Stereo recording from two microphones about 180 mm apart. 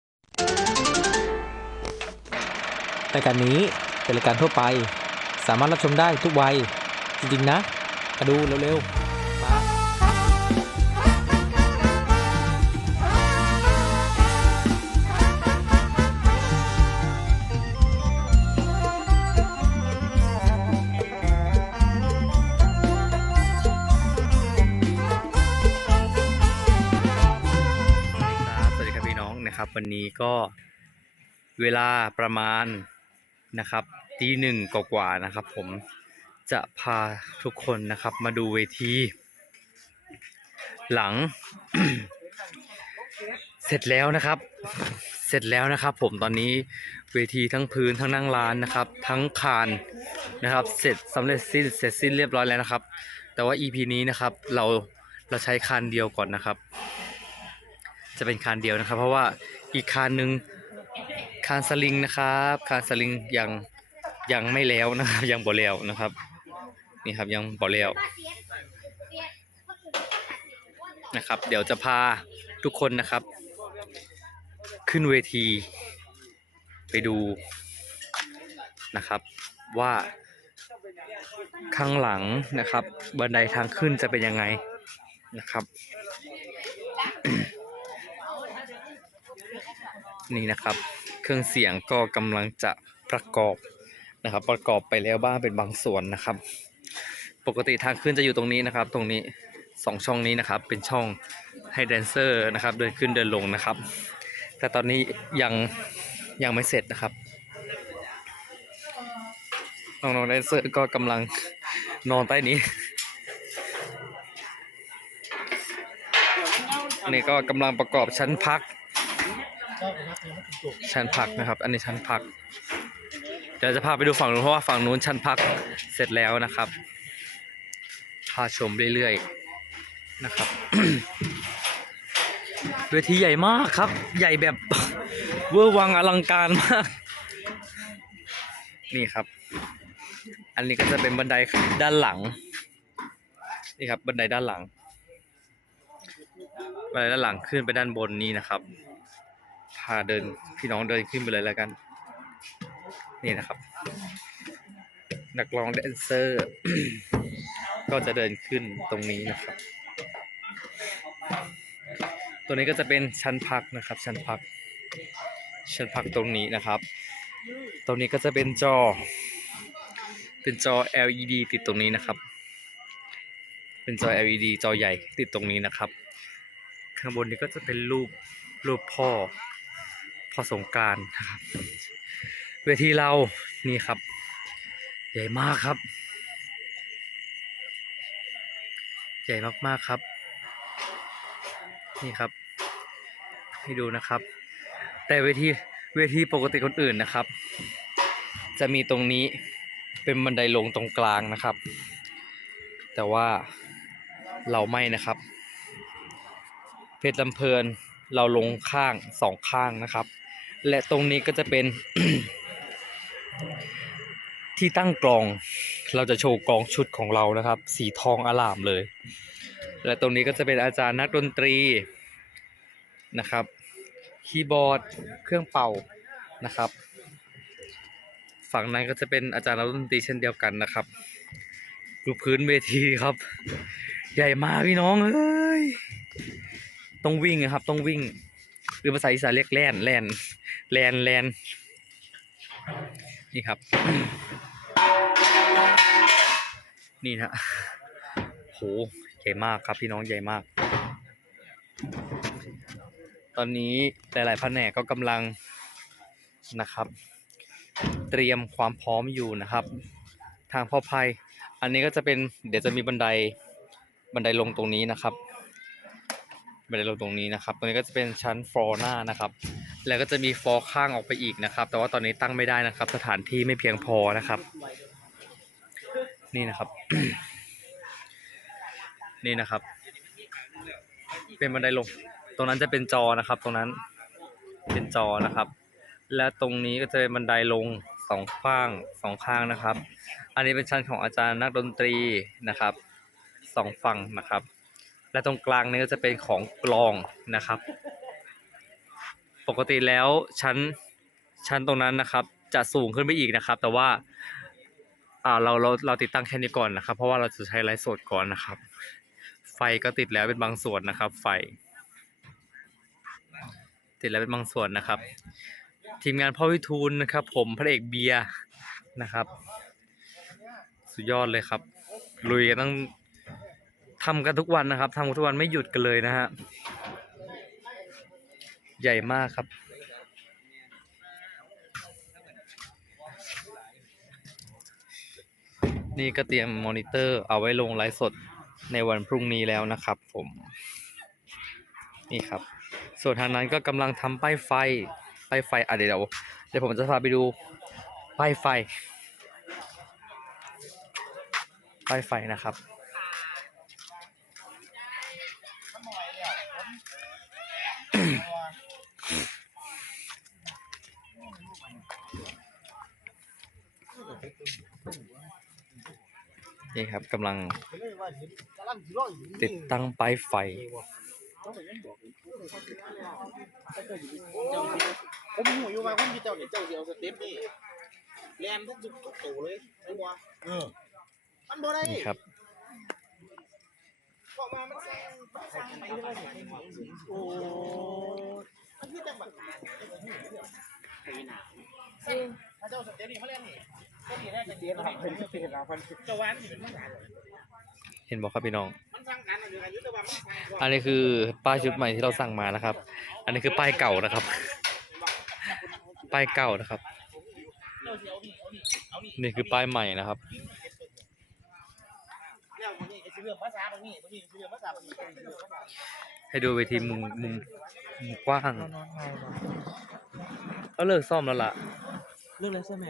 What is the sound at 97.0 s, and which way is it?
Speech, 5° right (ahead or behind).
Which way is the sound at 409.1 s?
5° right (ahead or behind).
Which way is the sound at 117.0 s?
10° right (ahead or behind).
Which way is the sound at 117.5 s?
10° right (ahead or behind).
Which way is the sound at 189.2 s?
5° right (ahead or behind).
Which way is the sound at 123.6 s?
10° right (ahead or behind).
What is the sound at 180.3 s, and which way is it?
Speech, 15° right (ahead or behind).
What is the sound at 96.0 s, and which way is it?
Speech, 5° left (ahead or behind).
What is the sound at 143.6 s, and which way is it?
Speech, 5° right (ahead or behind).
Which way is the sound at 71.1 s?
Centre (ahead or behind).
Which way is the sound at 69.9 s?
30° left (ahead or behind).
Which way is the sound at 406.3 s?
5° right (ahead or behind).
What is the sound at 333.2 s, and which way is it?
Snake, 5° right (ahead or behind).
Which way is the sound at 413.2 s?
15° right (ahead or behind).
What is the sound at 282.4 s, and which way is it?
Speech, centre (ahead or behind).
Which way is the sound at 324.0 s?
10° right (ahead or behind).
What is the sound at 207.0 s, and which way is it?
Speech, 5° right (ahead or behind).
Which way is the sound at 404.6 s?
65° right (ahead or behind).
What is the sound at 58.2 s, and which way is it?
Speech, centre (ahead or behind).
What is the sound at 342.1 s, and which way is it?
Speech, 5° right (ahead or behind).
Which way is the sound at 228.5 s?
10° right (ahead or behind).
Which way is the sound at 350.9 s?
5° right (ahead or behind).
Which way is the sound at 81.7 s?
20° right (ahead or behind).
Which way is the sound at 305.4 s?
5° right (ahead or behind).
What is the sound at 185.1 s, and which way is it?
Speech, 5° right (ahead or behind).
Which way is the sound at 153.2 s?
10° right (ahead or behind).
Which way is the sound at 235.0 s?
10° right (ahead or behind).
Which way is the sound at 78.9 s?
5° right (ahead or behind).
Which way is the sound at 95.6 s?
20° left (ahead or behind).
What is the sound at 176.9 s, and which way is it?
Speech, 10° right (ahead or behind).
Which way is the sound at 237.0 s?
10° right (ahead or behind).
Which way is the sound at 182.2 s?
10° right (ahead or behind).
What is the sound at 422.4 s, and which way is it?
Speech, 30° left (ahead or behind).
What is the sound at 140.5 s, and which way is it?
Speech, 15° right (ahead or behind).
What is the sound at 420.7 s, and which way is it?
Speech, 5° left (ahead or behind).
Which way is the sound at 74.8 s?
5° right (ahead or behind).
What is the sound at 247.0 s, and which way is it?
Speech, 5° right (ahead or behind).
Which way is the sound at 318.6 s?
5° left (ahead or behind).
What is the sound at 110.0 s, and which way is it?
Speech, 15° right (ahead or behind).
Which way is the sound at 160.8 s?
10° right (ahead or behind).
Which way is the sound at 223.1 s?
10° right (ahead or behind).